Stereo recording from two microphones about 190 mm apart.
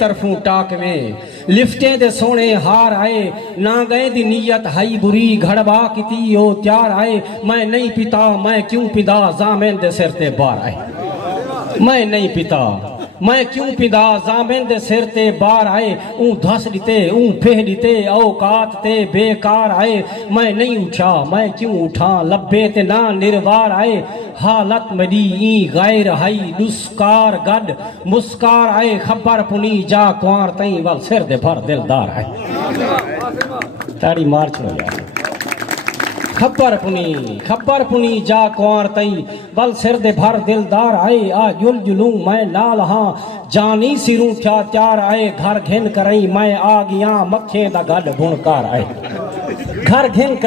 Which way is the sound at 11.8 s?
30° left (ahead or behind).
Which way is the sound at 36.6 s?
30° left (ahead or behind).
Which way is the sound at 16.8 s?
30° left (ahead or behind).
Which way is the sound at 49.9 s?
30° left (ahead or behind).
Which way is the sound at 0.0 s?
30° left (ahead or behind).